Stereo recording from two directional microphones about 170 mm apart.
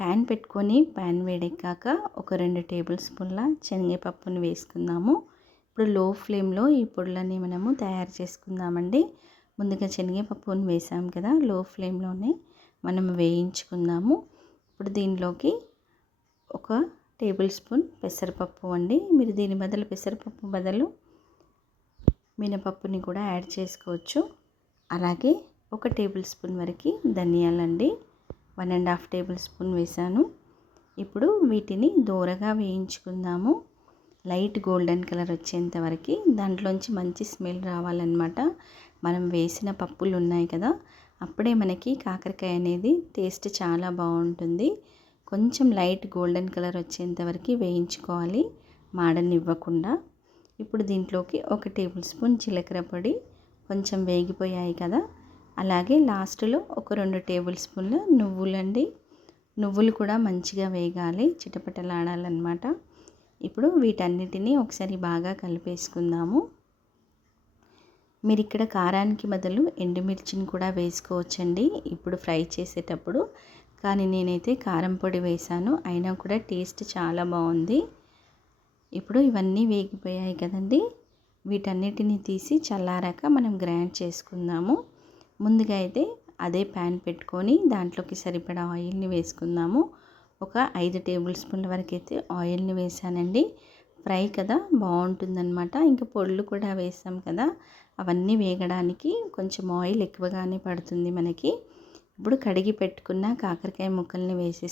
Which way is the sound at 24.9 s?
20° left (ahead or behind).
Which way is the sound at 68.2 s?
5° left (ahead or behind).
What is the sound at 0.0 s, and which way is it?
Speech, 5° left (ahead or behind).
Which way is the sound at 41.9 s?
Centre (ahead or behind).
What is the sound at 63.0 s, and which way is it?
A woman's voice, 5° left (ahead or behind).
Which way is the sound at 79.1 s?
Centre (ahead or behind).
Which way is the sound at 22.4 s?
5° left (ahead or behind).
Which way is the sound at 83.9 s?
Centre (ahead or behind).